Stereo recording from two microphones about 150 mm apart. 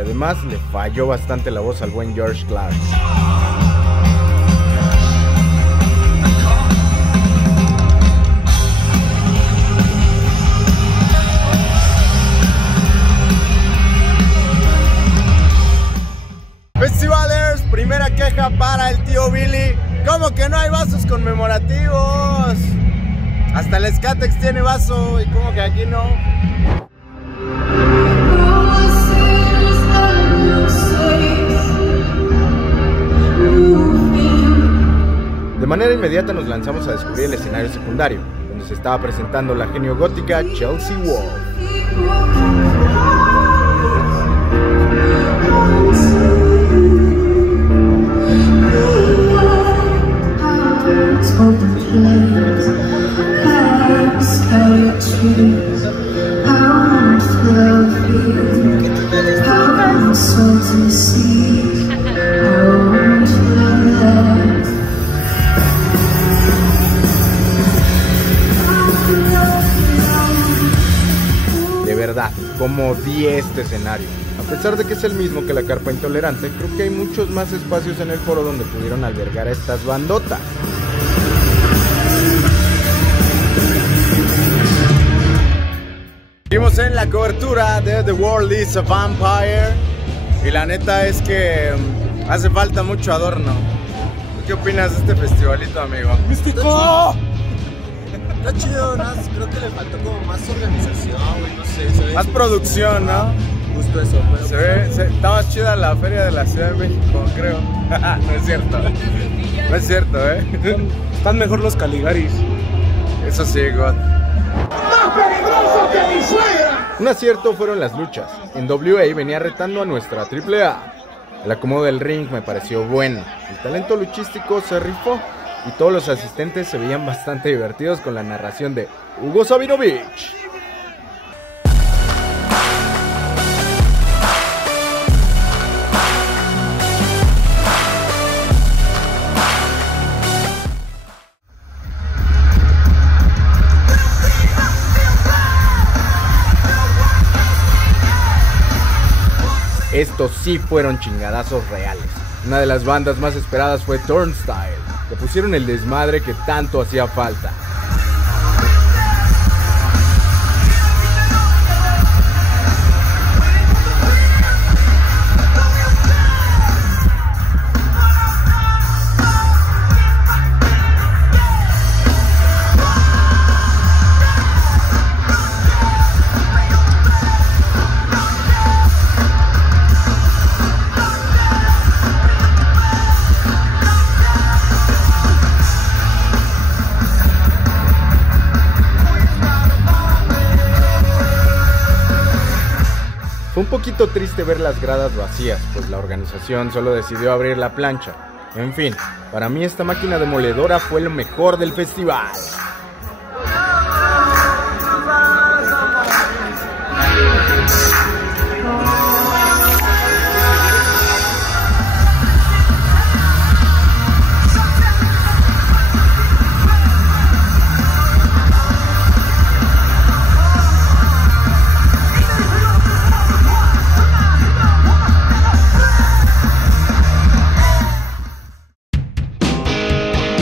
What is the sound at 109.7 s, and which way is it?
Speech, 10° left (ahead or behind).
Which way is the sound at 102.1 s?
10° left (ahead or behind).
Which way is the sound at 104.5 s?
15° left (ahead or behind).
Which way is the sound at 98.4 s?
30° right (ahead or behind).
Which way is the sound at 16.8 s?
5° left (ahead or behind).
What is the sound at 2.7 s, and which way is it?
Music, 40° right (ahead or behind).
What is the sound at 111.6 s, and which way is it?
Speech, centre (ahead or behind).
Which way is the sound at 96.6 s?
30° left (ahead or behind).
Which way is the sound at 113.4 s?
5° left (ahead or behind).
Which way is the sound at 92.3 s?
5° left (ahead or behind).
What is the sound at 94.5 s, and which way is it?
Speech, centre (ahead or behind).